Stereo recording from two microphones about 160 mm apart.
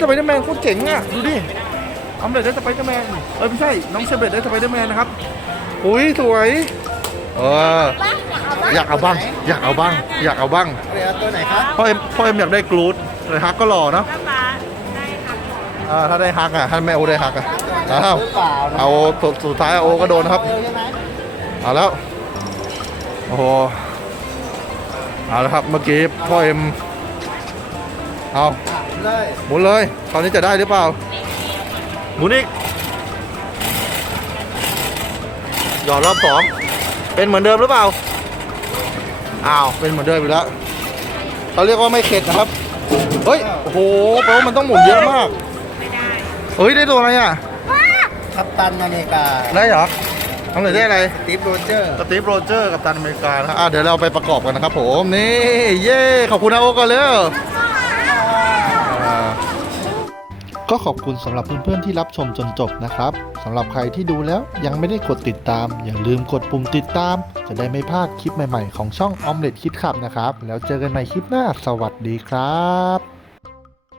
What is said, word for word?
สไปเดอร์แมนโคตรเจ๋งอ่ะดูดิออมเล็ตได้สไปเดอร์แมนเออไม่ใช่น้องเชเบตได้สไปเดอร์แมนนะครับอุ้ยสวยเอออยากเอาบ้างอยากเอาบ้างอยากเอาบ้างตัวไหนครับพ่อเอ็มพ่อเอ็มอยากได้กรูดเลยฮักก็หล่อเนาะอ่าถ้าได้ฮักอ่ะถ้าแม่โอได้ฮักอ่ะเอาเอาสุดท้ายโอก็โดนครับเอาแล้วโอ้โหเอาแล้วครับเมื่อกี้พ่อเอ็มเอาหมุนเลยตอนนี้จะได้หรือเปล่าหมุนอีกหยอดรอบสองเป็นเหมือนเดิมหรือเปล่าอ้าวเป็นเหมือนเดิมอยู่แล้วเขาเรียกว่าไม่เข็ดนะครับเฮ้ยโอ้โหแปลว่ามันต้องหมุนเยอะมากเฮ้ยได้ตัวอะไรอ่ะกัปตันอเมริกาได้เหรอทำไหนได้อะไรสตีฟโรเจอร์สตีฟโรเจอร์กัปตันอเมริกานะอ่ะเดี๋ยวเราไปประกอบกันนะครับผมนี่เย้ขอบคุณนะโอ๊กกันเลยก็ขอบคุณสำหรับเพื่อนๆที่รับชมจนจบนะครับสำหรับใครที่ดูแล้วยังไม่ได้กดติดตามอย่าลืมกดปุ่มติดตามจะได้ไม่พลาดคลิปใหม่ๆของช่องออมเล็ตคิดขับนะครับแล้วเจอกันใหม่คลิปหน้าสวัสดีครับ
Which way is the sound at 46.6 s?
5° left (ahead or behind).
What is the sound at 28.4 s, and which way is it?
Speech, 5° right (ahead or behind).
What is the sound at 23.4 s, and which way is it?
Speech, 10° right (ahead or behind).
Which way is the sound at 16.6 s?
Centre (ahead or behind).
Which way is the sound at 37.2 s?
5° left (ahead or behind).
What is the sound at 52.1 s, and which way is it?
Speech, 10° right (ahead or behind).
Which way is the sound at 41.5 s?
Centre (ahead or behind).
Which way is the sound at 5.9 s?
5° left (ahead or behind).